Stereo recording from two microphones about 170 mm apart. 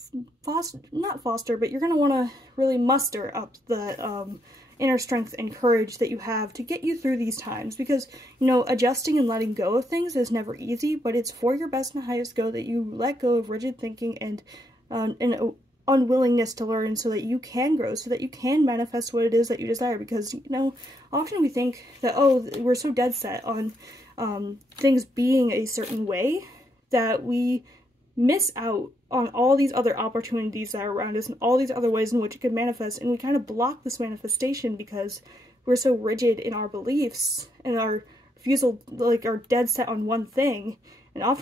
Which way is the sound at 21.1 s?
20° right (ahead or behind).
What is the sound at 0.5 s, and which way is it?
Speech, 20° right (ahead or behind).